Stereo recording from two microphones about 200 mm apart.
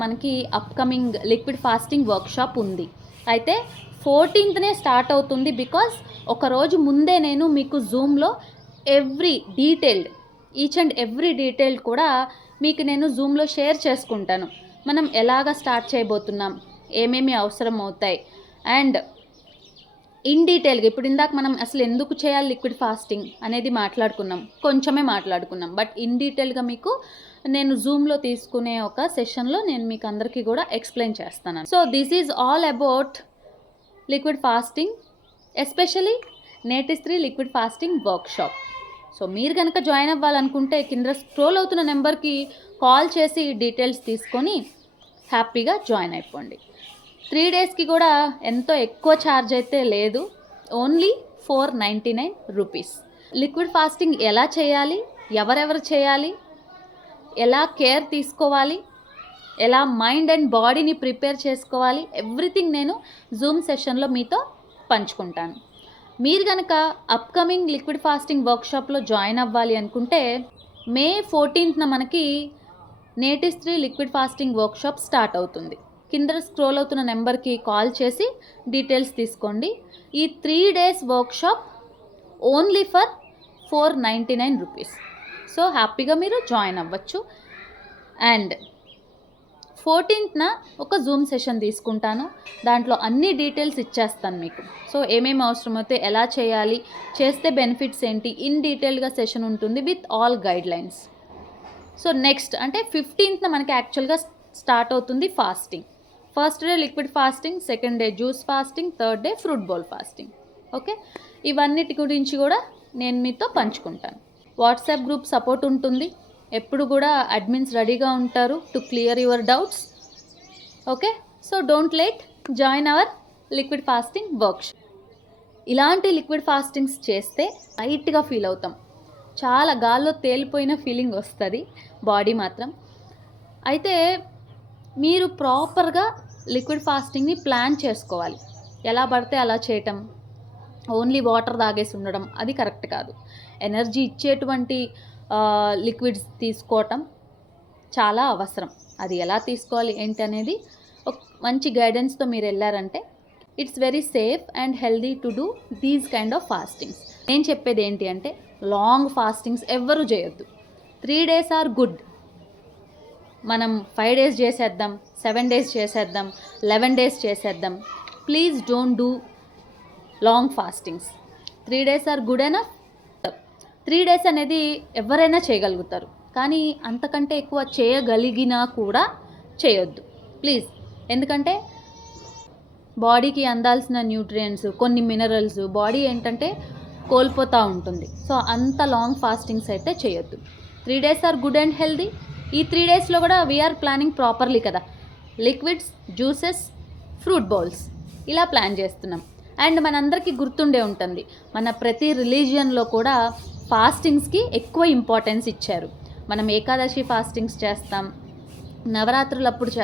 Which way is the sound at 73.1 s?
20° left (ahead or behind).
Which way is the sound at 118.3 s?
15° left (ahead or behind).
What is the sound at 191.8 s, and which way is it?
A woman's voice, 5° right (ahead or behind).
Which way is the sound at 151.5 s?
5° right (ahead or behind).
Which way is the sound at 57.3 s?
20° left (ahead or behind).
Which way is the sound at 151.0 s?
20° left (ahead or behind).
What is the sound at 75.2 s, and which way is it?
A woman's voice, 20° left (ahead or behind).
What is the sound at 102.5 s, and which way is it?
A woman's voice, 15° left (ahead or behind).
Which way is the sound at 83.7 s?
15° left (ahead or behind).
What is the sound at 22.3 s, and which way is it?
A woman's voice, 15° left (ahead or behind).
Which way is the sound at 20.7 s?
15° left (ahead or behind).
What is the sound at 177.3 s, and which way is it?
A woman's voice, 15° left (ahead or behind).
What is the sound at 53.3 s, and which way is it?
A woman's voice, 20° left (ahead or behind).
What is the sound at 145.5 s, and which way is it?
A woman's voice, 5° right (ahead or behind).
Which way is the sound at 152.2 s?
20° left (ahead or behind).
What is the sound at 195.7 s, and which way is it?
A woman's voice, 5° right (ahead or behind).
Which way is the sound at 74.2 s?
5° right (ahead or behind).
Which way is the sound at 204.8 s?
20° left (ahead or behind).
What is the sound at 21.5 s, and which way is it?
A woman's voice, centre (ahead or behind).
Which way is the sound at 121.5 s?
20° left (ahead or behind).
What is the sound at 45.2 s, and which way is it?
A woman's voice, 20° left (ahead or behind).